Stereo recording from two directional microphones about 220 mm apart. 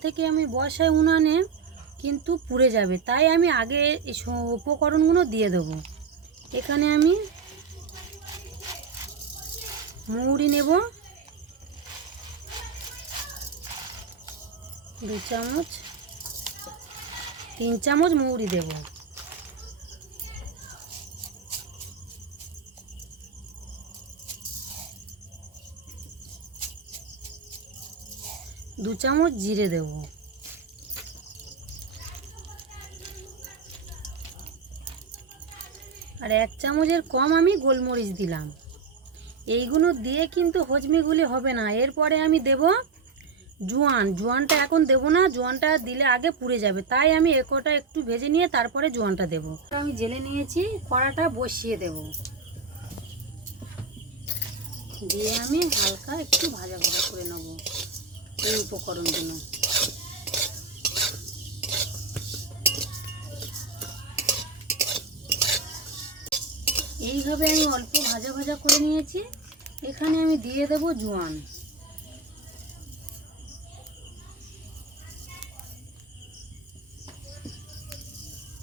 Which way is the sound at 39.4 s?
55° right (ahead or behind).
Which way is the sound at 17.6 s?
55° right (ahead or behind).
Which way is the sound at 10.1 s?
55° right (ahead or behind).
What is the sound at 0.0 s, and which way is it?
Speech, 55° right (ahead or behind).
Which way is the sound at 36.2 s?
55° right (ahead or behind).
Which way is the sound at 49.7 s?
25° right (ahead or behind).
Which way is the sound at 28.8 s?
55° right (ahead or behind).